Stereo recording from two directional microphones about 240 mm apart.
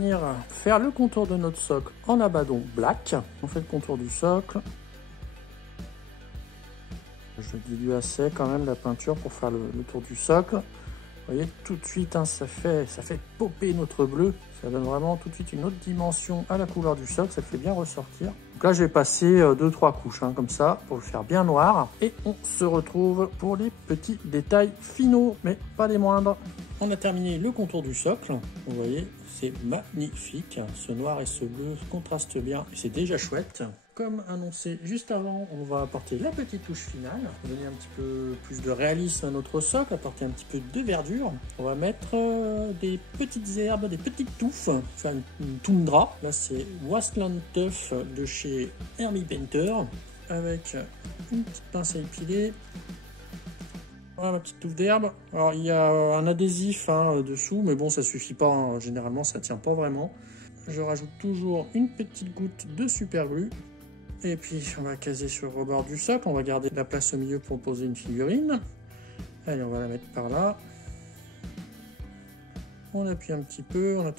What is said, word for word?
Faire le contour de notre socle en abaddon black. On fait le contour du socle. Je dilue assez quand même la peinture pour faire le, le tour du socle. Vous voyez tout de suite, hein, ça fait ça fait popper notre bleu. Ça donne vraiment tout de suite une autre dimension à la couleur du socle. Ça le fait bien ressortir. Donc là, je vais passer deux trois couches hein, comme ça pour le faire bien noir. Et on se retrouve pour les petits détails finaux, mais pas les moindres. On a terminé le contour du socle. Vous voyez, c'est magnifique. Ce noir et ce bleu contrastent bien et c'est déjà chouette. Comme annoncé juste avant, on va apporter la petite touche finale, donner un petit peu plus de réalisme à notre socle, apporter un petit peu de verdure. On va mettre euh, des petites herbes, des petites touffes, faire une, une toundra. Là, c'est Wasteland Tuff de chez Hermie Painter, avec une petite pince à épiler. Voilà ma petite touffe d'herbe. Alors il y a un adhésif hein, dessous, mais bon ça suffit pas, hein. Généralement ça tient pas vraiment. Je rajoute toujours une petite goutte de super glue. Et puis on va caser sur le rebord du socle, on va garder la place au milieu pour poser une figurine. Allez, on va la mettre par là. On appuie un petit peu, on a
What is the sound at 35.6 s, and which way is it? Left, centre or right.
Speech, right.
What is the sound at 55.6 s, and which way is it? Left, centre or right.
Speech, right.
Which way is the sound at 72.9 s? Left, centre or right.
Right.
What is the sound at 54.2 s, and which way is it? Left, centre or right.
Speech, right.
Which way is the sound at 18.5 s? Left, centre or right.
Centre.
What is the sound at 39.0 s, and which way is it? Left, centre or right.
Speech, right.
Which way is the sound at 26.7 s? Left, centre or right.
Right.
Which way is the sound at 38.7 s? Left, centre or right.
Right.